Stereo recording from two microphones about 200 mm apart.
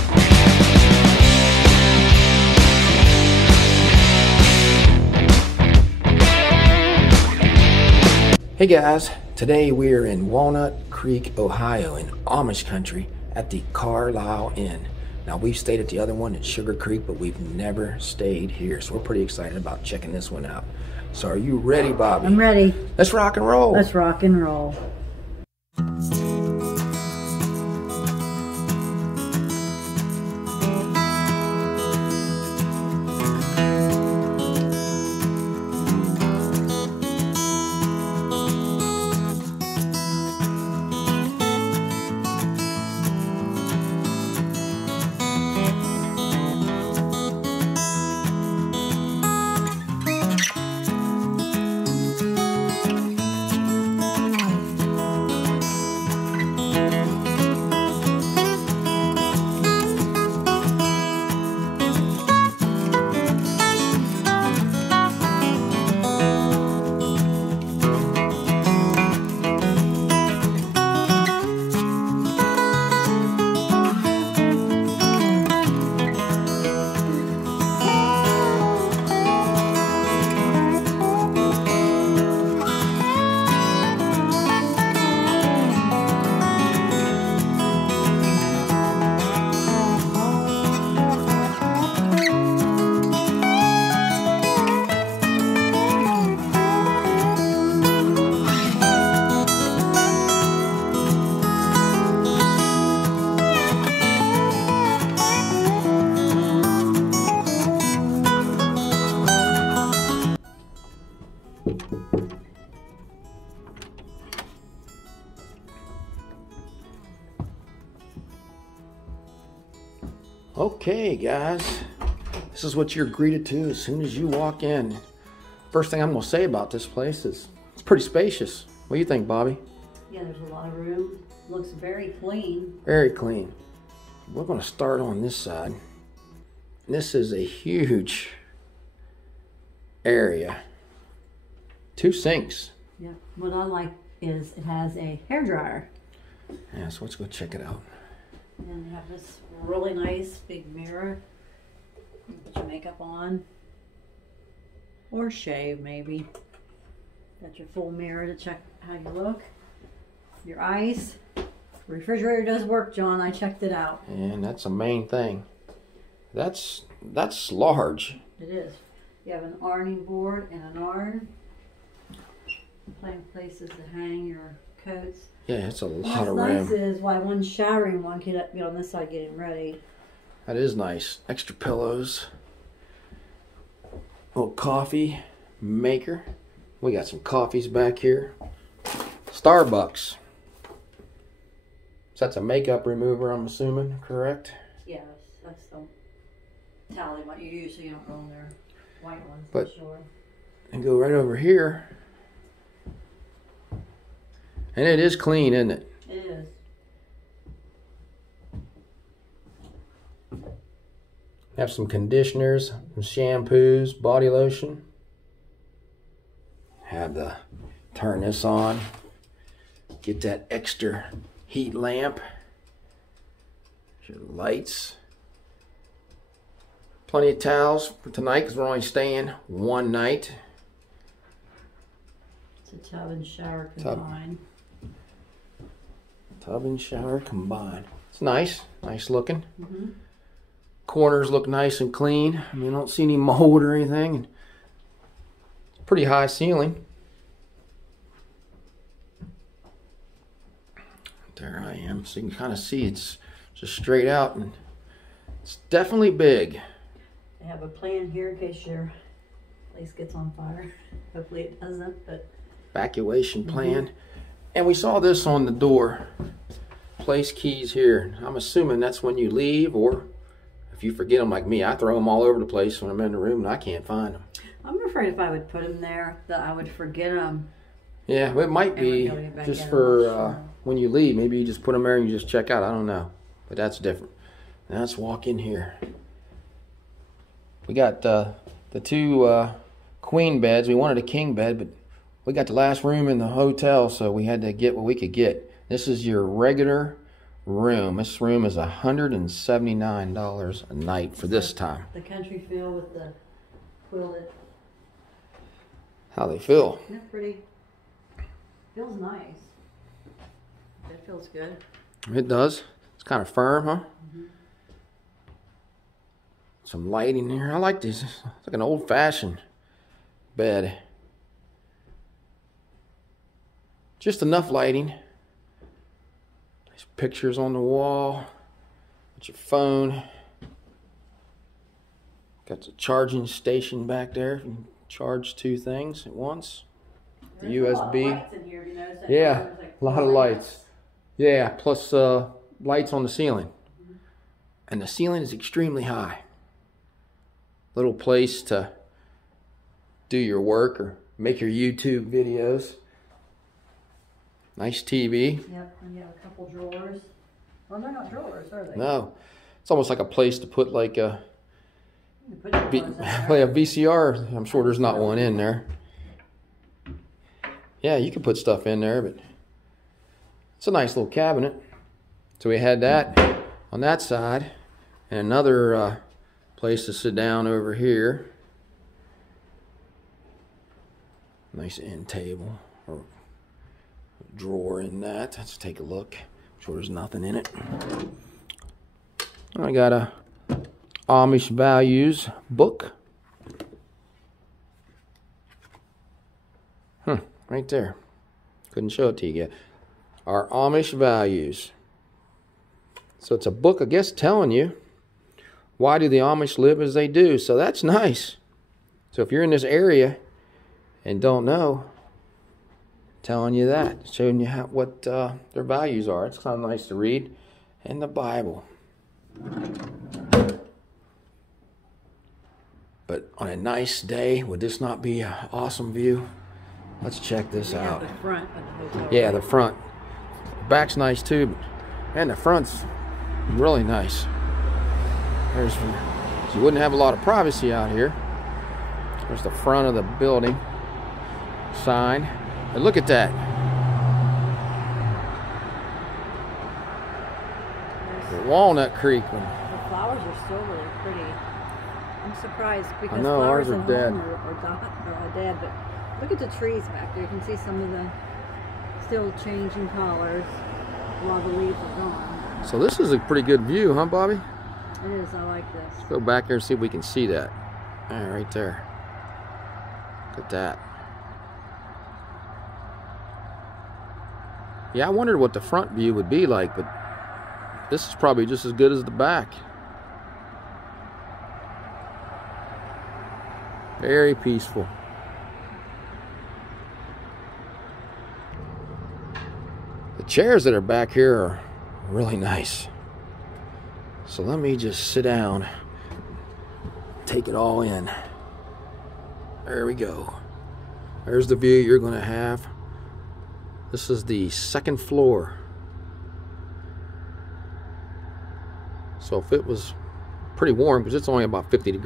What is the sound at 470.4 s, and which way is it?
Speech, centre (ahead or behind).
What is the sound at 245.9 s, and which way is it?
Speech, centre (ahead or behind).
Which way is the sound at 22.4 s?
15° right (ahead or behind).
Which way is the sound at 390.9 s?
5° right (ahead or behind).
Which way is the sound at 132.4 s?
Centre (ahead or behind).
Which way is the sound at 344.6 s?
Centre (ahead or behind).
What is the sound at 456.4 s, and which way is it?
Speech, 45° left (ahead or behind).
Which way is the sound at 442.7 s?
Centre (ahead or behind).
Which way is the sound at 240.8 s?
Centre (ahead or behind).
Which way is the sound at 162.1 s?
65° right (ahead or behind).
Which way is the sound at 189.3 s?
5° right (ahead or behind).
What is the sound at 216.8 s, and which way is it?
Speech, centre (ahead or behind).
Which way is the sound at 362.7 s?
Centre (ahead or behind).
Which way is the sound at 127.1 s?
15° left (ahead or behind).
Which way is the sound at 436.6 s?
Centre (ahead or behind).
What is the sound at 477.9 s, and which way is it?
Speech, 5° right (ahead or behind).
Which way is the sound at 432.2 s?
10° left (ahead or behind).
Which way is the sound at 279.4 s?
15° left (ahead or behind).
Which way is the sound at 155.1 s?
60° right (ahead or behind).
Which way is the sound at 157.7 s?
45° right (ahead or behind).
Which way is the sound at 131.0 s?
Centre (ahead or behind).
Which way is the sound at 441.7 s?
5° left (ahead or behind).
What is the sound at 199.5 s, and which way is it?
Speech, centre (ahead or behind).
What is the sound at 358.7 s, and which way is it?
Speech, centre (ahead or behind).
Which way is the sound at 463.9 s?
20° right (ahead or behind).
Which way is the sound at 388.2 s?
10° right (ahead or behind).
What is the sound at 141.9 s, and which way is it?
Speech, 5° right (ahead or behind).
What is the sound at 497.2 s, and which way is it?
Speech, 15° left (ahead or behind).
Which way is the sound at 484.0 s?
10° right (ahead or behind).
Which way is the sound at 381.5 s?
Centre (ahead or behind).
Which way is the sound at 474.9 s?
5° right (ahead or behind).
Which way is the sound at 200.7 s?
10° right (ahead or behind).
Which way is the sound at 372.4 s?
Centre (ahead or behind).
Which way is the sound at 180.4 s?
5° right (ahead or behind).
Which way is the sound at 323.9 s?
Centre (ahead or behind).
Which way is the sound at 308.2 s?
10° right (ahead or behind).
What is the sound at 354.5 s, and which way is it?
Speech, centre (ahead or behind).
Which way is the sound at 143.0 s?
45° left (ahead or behind).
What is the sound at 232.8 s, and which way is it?
Speech, 45° right (ahead or behind).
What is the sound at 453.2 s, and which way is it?
Speech, 10° left (ahead or behind).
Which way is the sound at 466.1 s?
Centre (ahead or behind).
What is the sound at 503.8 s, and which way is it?
Speech, centre (ahead or behind).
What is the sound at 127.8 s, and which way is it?
Speech, 5° left (ahead or behind).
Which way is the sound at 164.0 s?
Centre (ahead or behind).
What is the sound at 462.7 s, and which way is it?
Speech, centre (ahead or behind).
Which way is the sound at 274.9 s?
50° right (ahead or behind).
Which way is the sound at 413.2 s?
5° left (ahead or behind).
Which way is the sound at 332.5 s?
Centre (ahead or behind).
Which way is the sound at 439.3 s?
10° left (ahead or behind).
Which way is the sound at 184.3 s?
10° right (ahead or behind).